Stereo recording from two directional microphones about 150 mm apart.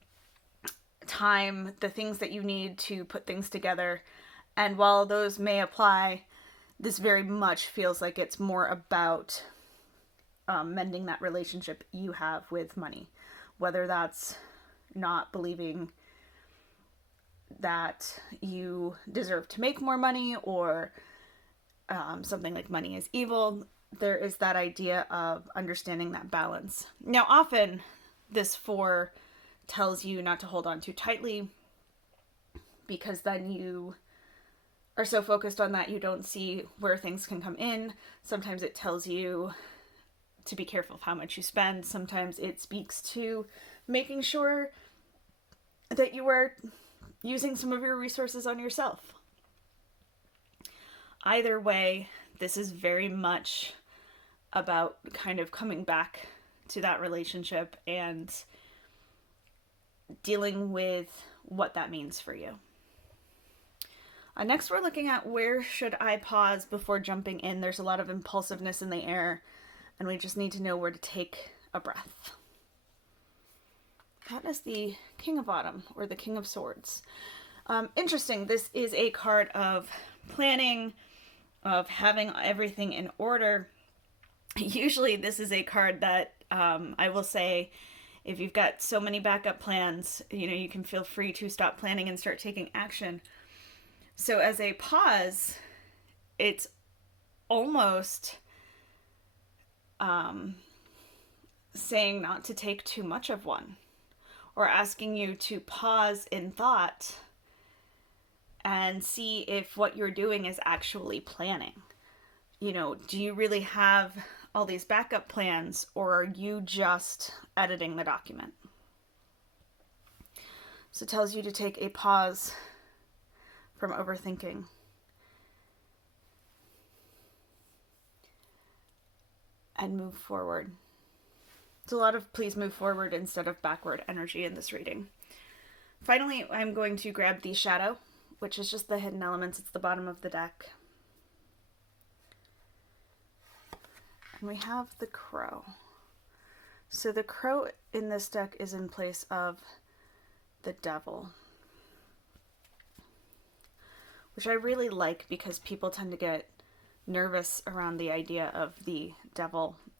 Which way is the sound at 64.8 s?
65° right (ahead or behind).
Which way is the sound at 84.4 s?
55° right (ahead or behind).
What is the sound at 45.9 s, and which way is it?
Speech, 25° right (ahead or behind).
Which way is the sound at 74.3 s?
40° right (ahead or behind).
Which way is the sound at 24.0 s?
35° right (ahead or behind).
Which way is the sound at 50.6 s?
40° right (ahead or behind).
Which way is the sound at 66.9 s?
35° right (ahead or behind).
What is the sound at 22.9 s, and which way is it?
Speech, 40° right (ahead or behind).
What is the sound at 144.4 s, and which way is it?
Speech, 20° right (ahead or behind).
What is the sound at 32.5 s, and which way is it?
Speech, 30° right (ahead or behind).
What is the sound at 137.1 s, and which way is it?
Speech, 50° right (ahead or behind).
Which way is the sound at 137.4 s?
30° right (ahead or behind).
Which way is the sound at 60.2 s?
35° right (ahead or behind).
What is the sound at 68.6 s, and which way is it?
Speech, 30° right (ahead or behind).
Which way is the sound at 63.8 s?
40° right (ahead or behind).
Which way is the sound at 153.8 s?
20° right (ahead or behind).